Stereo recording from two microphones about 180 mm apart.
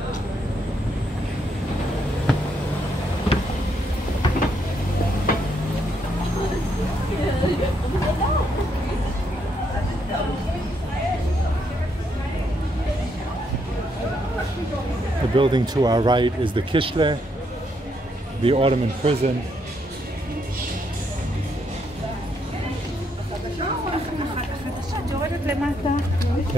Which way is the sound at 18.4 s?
30° right (ahead or behind).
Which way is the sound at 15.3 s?
25° right (ahead or behind).